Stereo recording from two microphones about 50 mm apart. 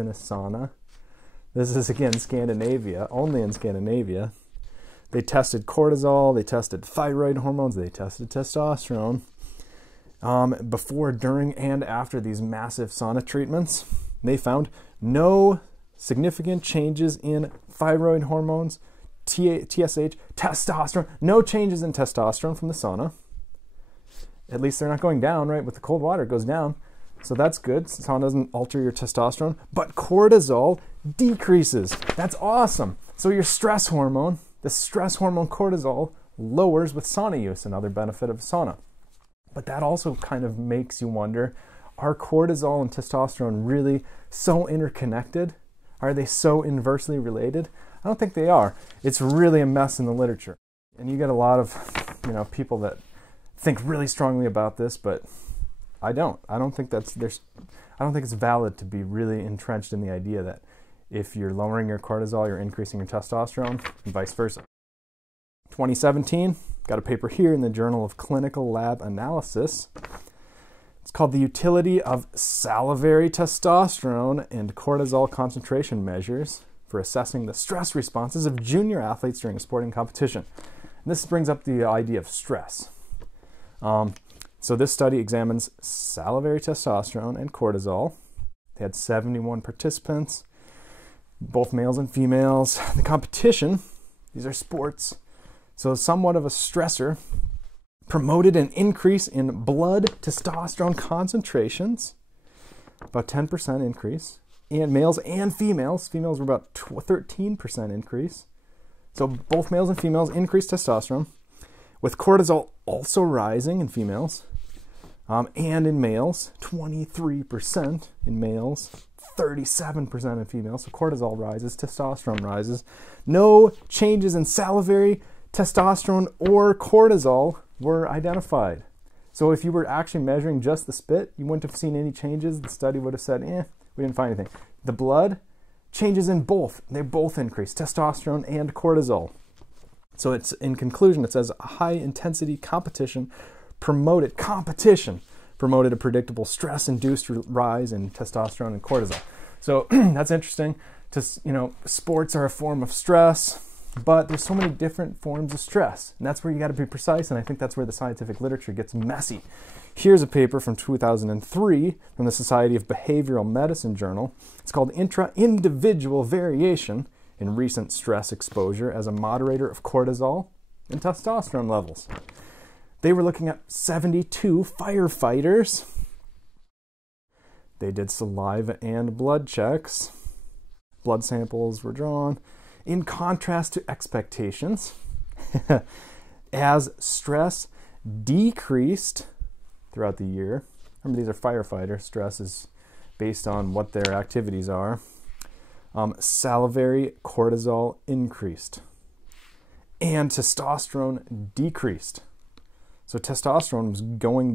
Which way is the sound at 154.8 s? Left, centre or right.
Right.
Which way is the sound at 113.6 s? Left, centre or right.
Right.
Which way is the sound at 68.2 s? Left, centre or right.
Right.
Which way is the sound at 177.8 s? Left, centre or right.
Right.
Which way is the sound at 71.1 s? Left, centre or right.
Right.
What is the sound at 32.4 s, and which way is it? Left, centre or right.
Speech, right.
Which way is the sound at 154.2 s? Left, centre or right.
Centre.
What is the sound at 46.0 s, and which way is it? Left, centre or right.
Speech, right.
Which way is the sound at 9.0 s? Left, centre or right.
Right.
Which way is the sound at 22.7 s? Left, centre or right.
Right.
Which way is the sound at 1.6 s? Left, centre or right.
Right.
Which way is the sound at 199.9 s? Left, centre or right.
Right.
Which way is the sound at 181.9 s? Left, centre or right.
Right.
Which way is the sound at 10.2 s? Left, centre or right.
Right.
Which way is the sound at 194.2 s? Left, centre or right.
Right.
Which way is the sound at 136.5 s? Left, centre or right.
Right.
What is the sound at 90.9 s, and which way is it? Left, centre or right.
Speech, right.